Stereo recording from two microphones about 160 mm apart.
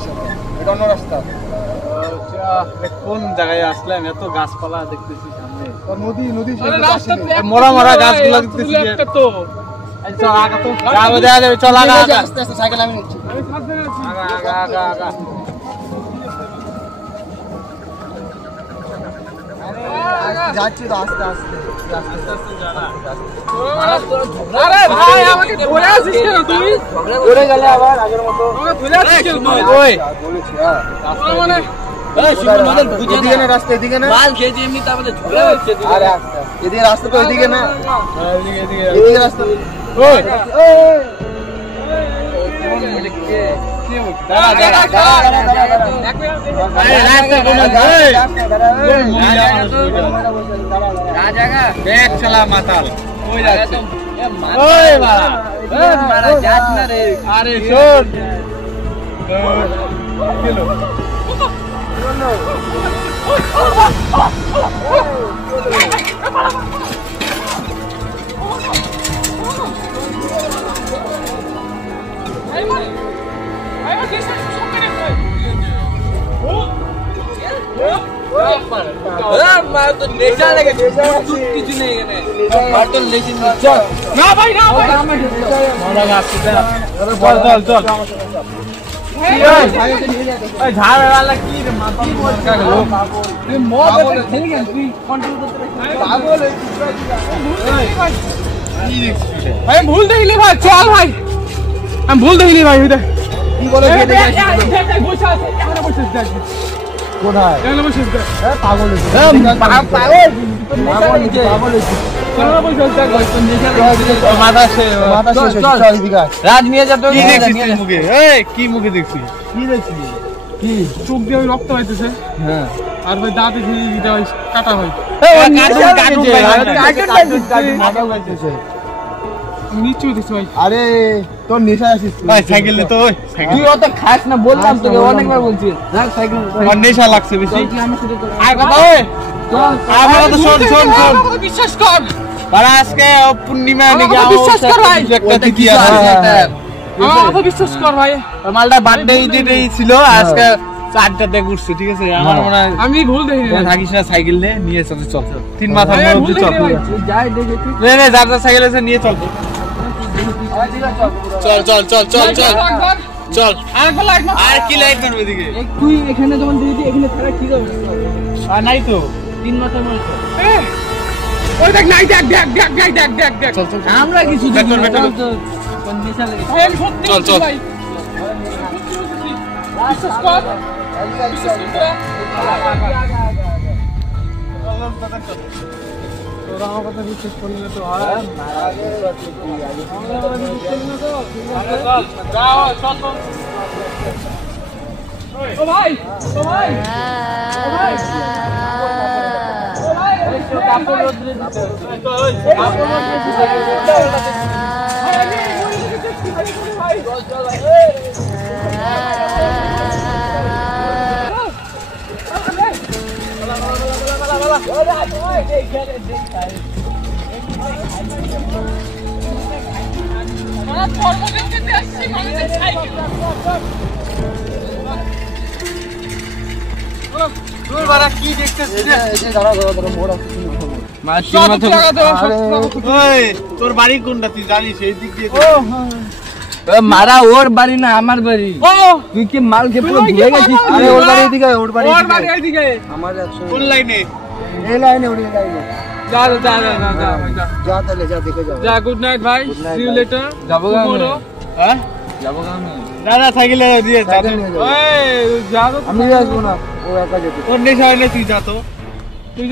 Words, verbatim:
এটা অন্য রাস্তা। কোন জায়গায় আসলাম? এত গাছপালা দেখতেছি সামনে, নদী নদী মরা মরা গাছগুলো দেখতেছি। তো চল আগা, তো যাবে দেখা যাবে। চল আগা আগা, আস্তে আস্তে সাইকেল আমি নিচ্ছি। আমি সামনে আছি। আগা আগা আগা আগা। আরে যাচ্ছি তো আস্তে আস্তে আস্তে আস্তে যারা। আরে ভাই আমাকে ধরে আসিস কেন তুই? ধরে গেলে আবার আগের মতো আমাকে ধরে আসিস কেন তুই? ওই বলেছি হ্যাঁ রাস্তা মানে এই সুমন মদন বুঝে না, এদিকে না রাস্তা, এদিকে না মাল খেয়ে এমনি তারপরে ঝোলা হচ্ছে দিকে। আরে আস্তে এদিকে রাস্তা তো এদিকে না, হ্যাঁ এদিকে এদিকে এদিকে রাস্তা। ওই কোন দিকে কি হচ্ছে? দাঁড়া দাঁড়া দাঁড়া দাঁড়া আরে রাস্তা কোন? এই কোন মহিলা মানুষ বসে দাঁড়া দাঁড়া জায়গা দেখ চলা মাতাল কই যাচ্ছে? এ মার ওই বাড়া এ মারা যাস না রে। আরে শোন কিলো নেশা লেগেছে কিছু নেই এখানে। না ভাই না ভাই চল চল ঝাড়ওয়ালা কি রে মাথা তুই মদ খেয়ে গেল, তুই কন্ট্রোল করতে পারছিস? আমি ভুল দেখিনি ভাই, চল ভাই আমি ভুল দেখিনি ভাই। কি বলে কেটে গেছিস? বসে আছে ক্যামেরা বসে আছে কোথায়? ক্যামেরা বসে আছে। এ পাগল হইছিস পাগল পাগল নিচে পাগল হইছিস। ক্যামেরা বসে আছে কই কোন দিকে মাথা সে মাথা শেষ হচ্ছে। চল এদিকে রাজ নিয়ে যা। তো কি দেখছিস মুখে? এই কি মুখে দেখছিস? কি দেখছিস? কি চোখ দিয়ে রক্ত হইতেছে? হ্যাঁ আর ভাই দাঁতে ঝিলি দিতে হয় কাটা হয়। এই কাটুন কাটুন ভাই কাটুন কাটুন মাথা হইতেছে নিচে দিছে ভাই। আরে তোর নেশা আসিস ভাই। সাইকেল নে তো ওই সাইকেল তুই অত খাস না বললাম তোকে অনেকবার বলছি। রাখ সাইকেল তোর নেশা লাগছে বেশি। তুই আমার সাথে চল আয় কথা ওই চল আমার তো শোন শোন শোন বিশ্বাস কর আর আজকে পূর্ণিমা নাকি আমার বিশ্বাস কর ভাই একটা দিদি আছে আমার বিশ্বাস কর ভাই। মালটা বার্থডে ডেই ছিল আজকে চারটাতে ঘুরছে ঠিক আছে। আমার মনে হয় আমি ভুল দেখিনি। থাকিস না সাইকেল নে নিয়ে চল চল তিন মাথা মধ্যে চল যাই দেখে তুই নে নে যার যার সাইকেল আছে নিয়ে চল চল চল চল চল চল চল আরেকবার লাইট মার। আর কি লাইট মারবে এদিকে? তুই এখানে যখন দিদি এখানে ছাড়া কি হবে? আর নাই তো তিন মাথা মধ্যে এ ওই দেখ নাই দেখ দেখ দেখ দেখ দেখ দেখ দেখ চল চল আমরা কিছু দেখব না তো কোন নেশা লাগে। চল চল বিশ্বাস কর বিশ্বাস কর তোরা আমার কথা বিশ্বাস করলি না তো? আর আগে আমরা বিশ্বাস করলি না তো? আরে চল যাও চল চল। ও ভাই ও ভাই ও ভাই ও ভাই এই তো কাপড় রোদ্রে দিতে তো ওই কাপড় রোদ্রে দিতে ভাই আমি বলি দেখছি ভাই চল চল ভাই কি দেখতেছিস? তোর বাড়ি কোনটা তুই জানিস? এই দিক দিয়ে মারা ওর বাড়ি না আমার বাড়ি। তুই কি মাল খেয়ে পুরো ভুলে গেছিস? আরে ওর বাড়ি এদিকে ওর বাড়ি ওর বাড়ি এদিকে আমার কোন লাইনে? এই লাইনে ওই লাইনে যা যা যা যা যা তাহলে যা দেখে যাও। যা গুড নাইট ভাই সি ইউ লেটার। যাবো না হ্যাঁ যাবো না দাদা সাইকেলে দিয়ে যা। এই যা আমি আসবো না ও একা যেতে। ওর নেশা হইলে তুই যা তো।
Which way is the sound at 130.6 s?
15° left (ahead or behind).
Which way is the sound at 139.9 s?
45° left (ahead or behind).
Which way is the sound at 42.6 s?
75° left (ahead or behind).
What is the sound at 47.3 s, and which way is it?
Speech, 90° left.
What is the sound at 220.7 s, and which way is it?
Speech, 30° left (ahead or behind).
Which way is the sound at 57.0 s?
90° left.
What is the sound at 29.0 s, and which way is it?
Speech, 50° left (ahead or behind).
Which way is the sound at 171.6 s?
60° right (ahead or behind).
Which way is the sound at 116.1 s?
Centre (ahead or behind).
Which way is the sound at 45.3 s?
70° left (ahead or behind).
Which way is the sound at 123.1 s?
25° left (ahead or behind).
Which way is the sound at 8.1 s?
35° left (ahead or behind).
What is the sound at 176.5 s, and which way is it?
Speech, 50° left (ahead or behind).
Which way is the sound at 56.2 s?
75° left (ahead or behind).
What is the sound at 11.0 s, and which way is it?
A man's voice, centre (ahead or behind).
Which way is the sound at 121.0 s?
15° left (ahead or behind).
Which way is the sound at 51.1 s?
90° left.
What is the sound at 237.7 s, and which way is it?
Speech, 20° left (ahead or behind).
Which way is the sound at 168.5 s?
50° left (ahead or behind).